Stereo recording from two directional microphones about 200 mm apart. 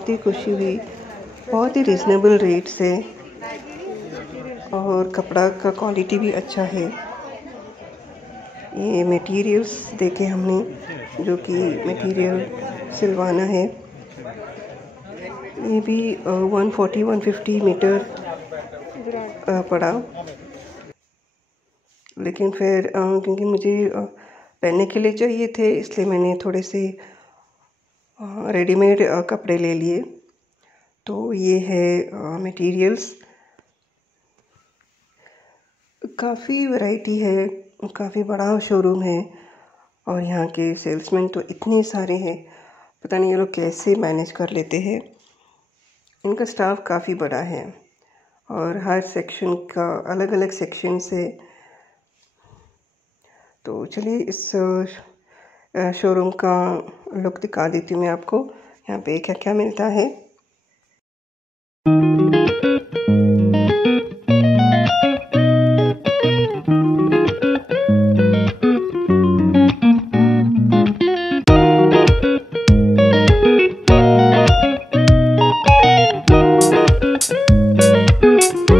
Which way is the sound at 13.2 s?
5° right (ahead or behind).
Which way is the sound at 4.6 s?
15° left (ahead or behind).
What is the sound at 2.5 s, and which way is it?
Speech, 5° left (ahead or behind).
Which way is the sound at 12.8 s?
10° left (ahead or behind).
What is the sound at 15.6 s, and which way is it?
Speech, 10° left (ahead or behind).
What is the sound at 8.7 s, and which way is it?
Speech, 10° left (ahead or behind).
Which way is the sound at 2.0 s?
15° right (ahead or behind).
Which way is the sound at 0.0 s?
Centre (ahead or behind).